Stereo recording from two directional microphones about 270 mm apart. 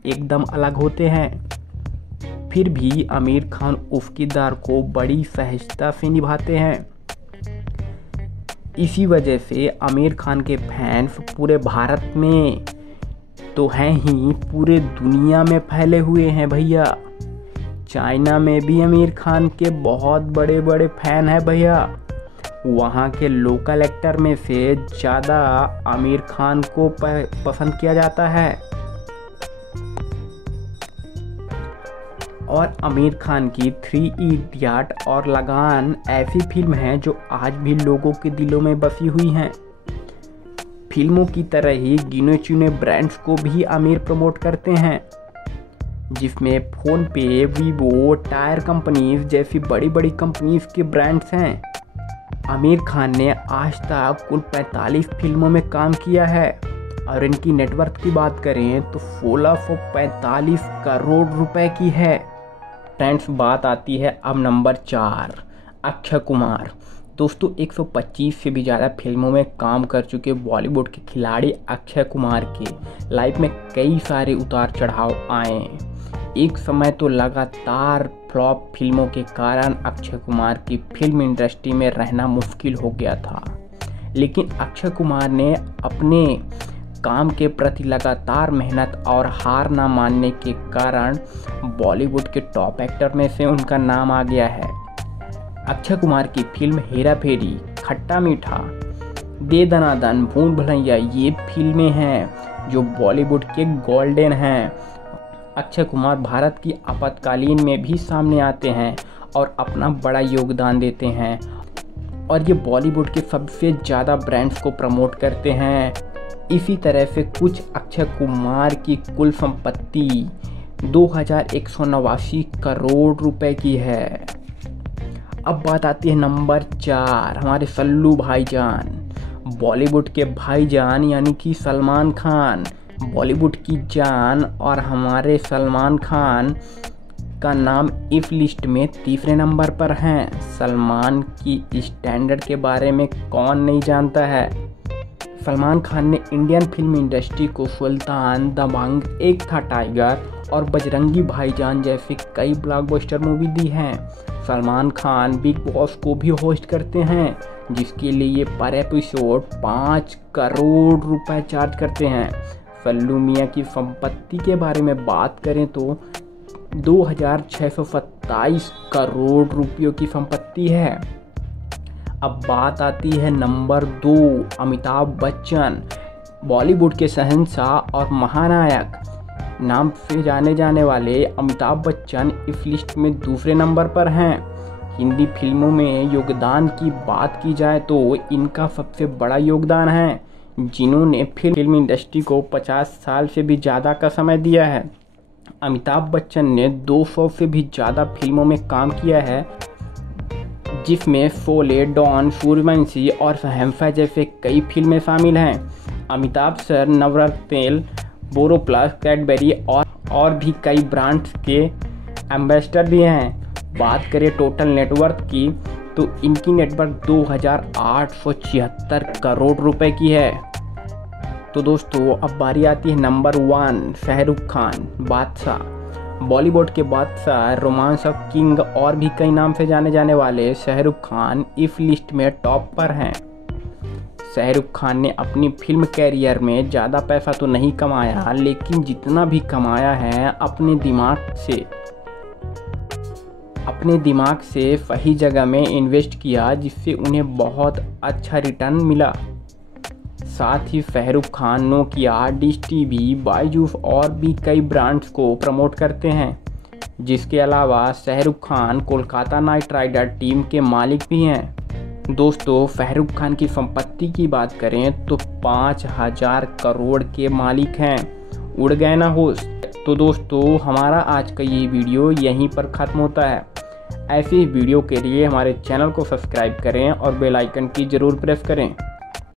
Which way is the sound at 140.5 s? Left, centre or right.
Centre.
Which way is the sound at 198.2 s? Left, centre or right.
Centre.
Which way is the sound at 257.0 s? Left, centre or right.
Centre.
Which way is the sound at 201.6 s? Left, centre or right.
Centre.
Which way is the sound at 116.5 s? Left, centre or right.
Centre.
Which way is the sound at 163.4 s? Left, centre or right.
Centre.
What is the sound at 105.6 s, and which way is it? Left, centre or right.
Speech, centre.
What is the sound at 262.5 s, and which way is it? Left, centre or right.
Speech, centre.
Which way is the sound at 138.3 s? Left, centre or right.
Centre.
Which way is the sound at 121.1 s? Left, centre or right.
Centre.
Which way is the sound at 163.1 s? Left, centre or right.
Centre.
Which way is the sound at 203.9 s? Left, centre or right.
Centre.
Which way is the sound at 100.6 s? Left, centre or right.
Centre.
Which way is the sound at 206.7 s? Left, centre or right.
Left.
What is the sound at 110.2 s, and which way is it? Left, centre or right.
Speech, centre.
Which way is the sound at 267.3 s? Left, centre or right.
Centre.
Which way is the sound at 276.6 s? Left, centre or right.
Centre.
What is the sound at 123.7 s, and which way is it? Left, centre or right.
Speech, centre.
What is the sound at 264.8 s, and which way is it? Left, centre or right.
Speech, centre.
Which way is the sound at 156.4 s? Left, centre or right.
Centre.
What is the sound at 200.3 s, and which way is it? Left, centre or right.
Music, centre.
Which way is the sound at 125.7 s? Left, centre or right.
Centre.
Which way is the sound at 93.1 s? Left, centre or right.
Centre.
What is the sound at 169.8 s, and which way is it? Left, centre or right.
Speech, centre.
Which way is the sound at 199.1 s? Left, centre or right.
Centre.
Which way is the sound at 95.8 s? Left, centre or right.
Centre.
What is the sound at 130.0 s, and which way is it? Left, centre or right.
Speech, centre.